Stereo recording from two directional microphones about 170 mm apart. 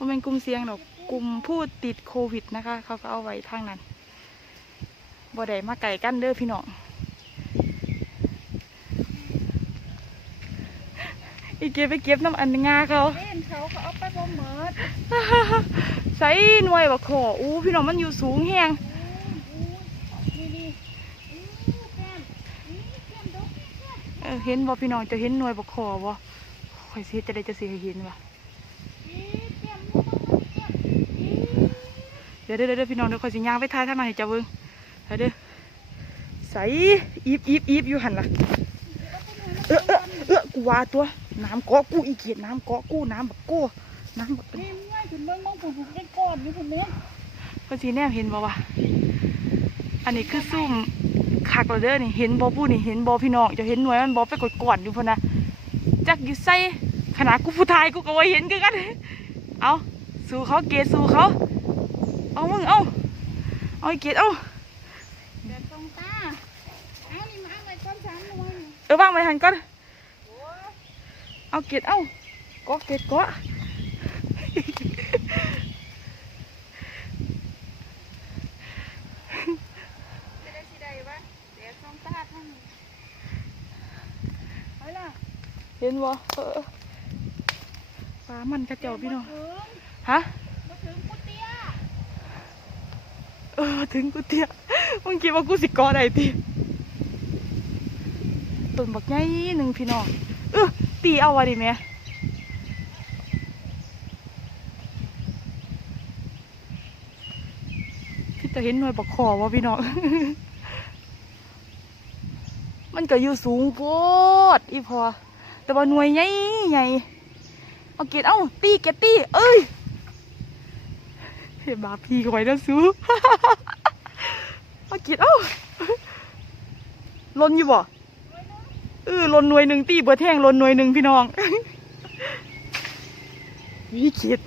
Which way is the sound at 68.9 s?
5° right (ahead or behind).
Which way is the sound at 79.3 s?
10° right (ahead or behind).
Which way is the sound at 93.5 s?
10° left (ahead or behind).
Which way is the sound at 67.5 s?
50° left (ahead or behind).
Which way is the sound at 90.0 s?
5° left (ahead or behind).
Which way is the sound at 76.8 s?
Centre (ahead or behind).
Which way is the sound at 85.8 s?
20° left (ahead or behind).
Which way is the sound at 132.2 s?
5° left (ahead or behind).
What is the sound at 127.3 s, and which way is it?
Speech, 20° left (ahead or behind).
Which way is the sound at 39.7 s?
15° right (ahead or behind).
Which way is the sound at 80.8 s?
Centre (ahead or behind).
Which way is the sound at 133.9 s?
25° left (ahead or behind).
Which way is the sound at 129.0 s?
15° left (ahead or behind).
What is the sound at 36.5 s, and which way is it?
Speech, 15° right (ahead or behind).